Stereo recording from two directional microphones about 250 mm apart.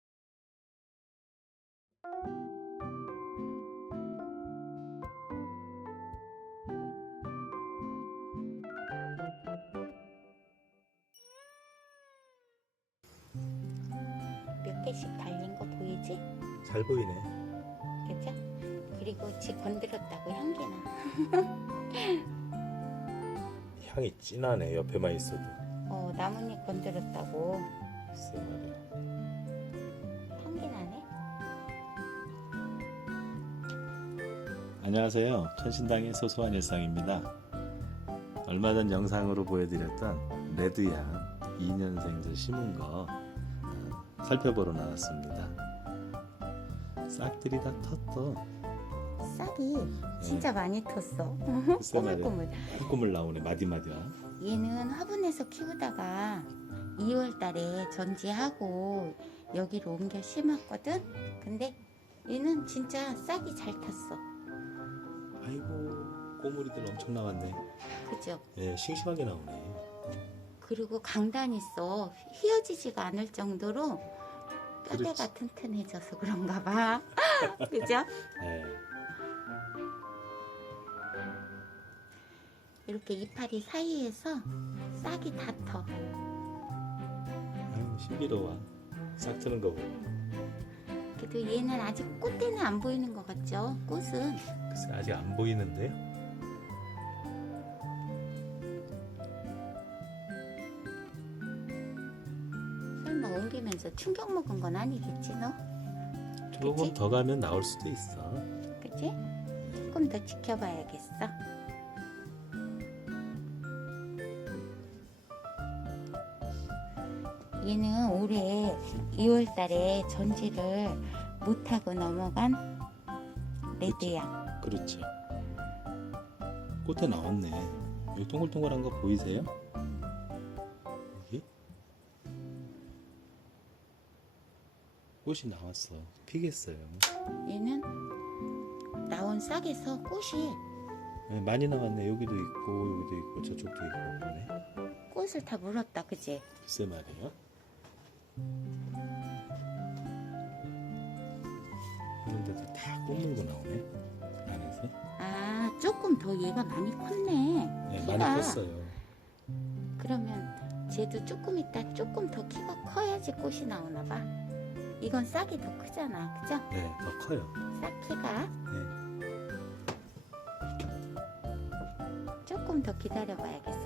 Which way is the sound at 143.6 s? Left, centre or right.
Centre.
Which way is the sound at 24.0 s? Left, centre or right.
Centre.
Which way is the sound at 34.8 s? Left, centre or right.
Right.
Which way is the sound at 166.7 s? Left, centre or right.
Centre.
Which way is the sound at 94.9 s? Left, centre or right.
Right.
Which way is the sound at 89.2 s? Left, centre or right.
Right.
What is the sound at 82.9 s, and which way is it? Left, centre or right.
Speech, centre.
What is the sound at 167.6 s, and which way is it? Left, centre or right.
Speech, centre.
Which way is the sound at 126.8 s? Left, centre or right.
Right.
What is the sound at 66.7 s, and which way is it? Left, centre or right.
Speech, right.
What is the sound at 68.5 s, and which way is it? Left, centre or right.
Speech, right.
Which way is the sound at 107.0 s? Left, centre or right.
Right.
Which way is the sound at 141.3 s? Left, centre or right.
Right.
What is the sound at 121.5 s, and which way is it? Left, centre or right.
Speech, centre.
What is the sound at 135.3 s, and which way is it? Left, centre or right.
Speech, right.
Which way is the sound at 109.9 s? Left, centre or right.
Centre.